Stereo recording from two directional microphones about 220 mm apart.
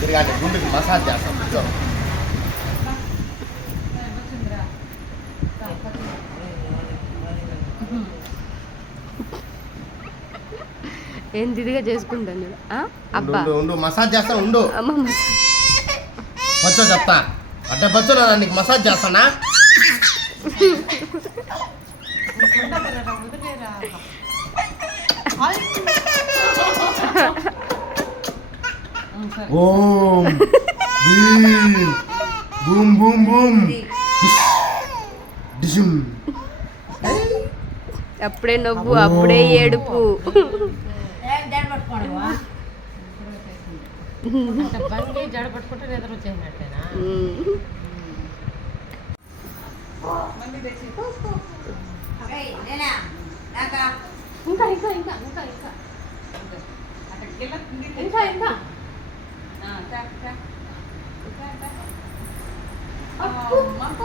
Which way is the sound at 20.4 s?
10° right (ahead or behind).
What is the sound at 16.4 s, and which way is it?
Goat, centre (ahead or behind).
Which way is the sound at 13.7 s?
15° left (ahead or behind).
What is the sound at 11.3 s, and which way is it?
A woman's voice, centre (ahead or behind).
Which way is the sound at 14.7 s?
Centre (ahead or behind).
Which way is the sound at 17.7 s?
25° left (ahead or behind).